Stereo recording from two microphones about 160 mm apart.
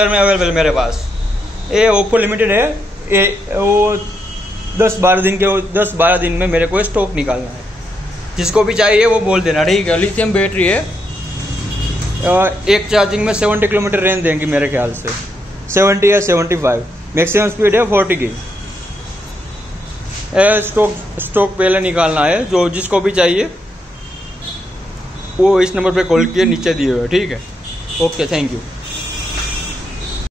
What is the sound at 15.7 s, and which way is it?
Speech, 15° right (ahead or behind).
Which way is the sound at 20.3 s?
10° right (ahead or behind).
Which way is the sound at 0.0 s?
5° right (ahead or behind).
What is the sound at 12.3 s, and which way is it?
A man's voice, 10° right (ahead or behind).